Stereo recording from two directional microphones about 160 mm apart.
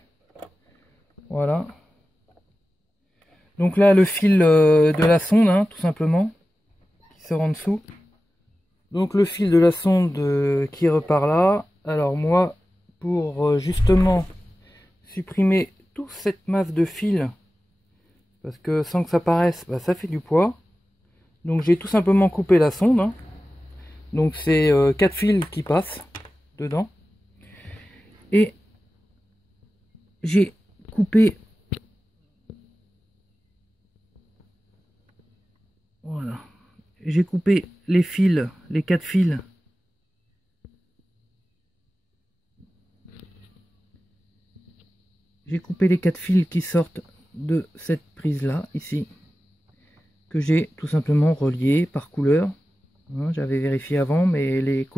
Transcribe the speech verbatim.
Voilà. Donc là, le fil euh, de la sonde, hein, tout simplement, qui sort en dessous. Donc le fil de la sonde euh, qui repart là. Alors moi, pour euh, justement supprimer toute cette masse de fil, parce que sans que ça paraisse, bah, ça fait du poids. Donc j'ai tout simplement coupé la sonde. Hein. Donc c'est euh, quatre fils qui passent dedans. Et j'ai coupé, voilà, j'ai coupé les fils, les quatre fils j'ai coupé les quatre fils qui sortent de cette prise là ici, que j'ai tout simplement relié par couleur, hein, j'avais vérifié avant, mais les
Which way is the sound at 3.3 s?
10° left (ahead or behind).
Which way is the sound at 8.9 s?
20° left (ahead or behind).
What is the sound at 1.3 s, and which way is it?
Speech, 10° left (ahead or behind).